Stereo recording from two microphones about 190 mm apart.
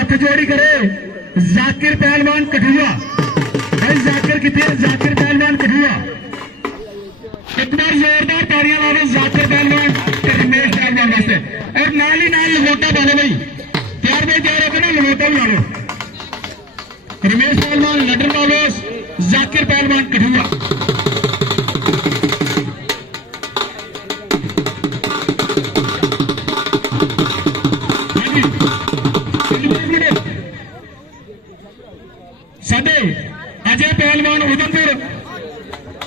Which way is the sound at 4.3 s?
55° right (ahead or behind).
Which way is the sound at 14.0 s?
50° right (ahead or behind).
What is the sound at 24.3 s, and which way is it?
Music, 25° right (ahead or behind).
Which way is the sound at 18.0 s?
40° right (ahead or behind).